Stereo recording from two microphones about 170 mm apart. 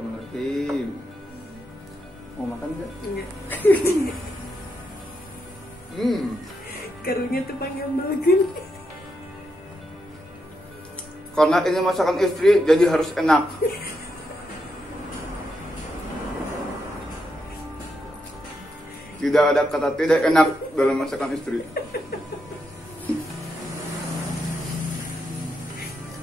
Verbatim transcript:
Bismillahirrahmanirrahim. Mau makan nggak? Enggak. Hmm. Karunya tuh panggil balgun. Karena ini masakan istri, jadi harus enak. Tidak ada kata tidak enak dalam masakan istri.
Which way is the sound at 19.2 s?
Centre (ahead or behind).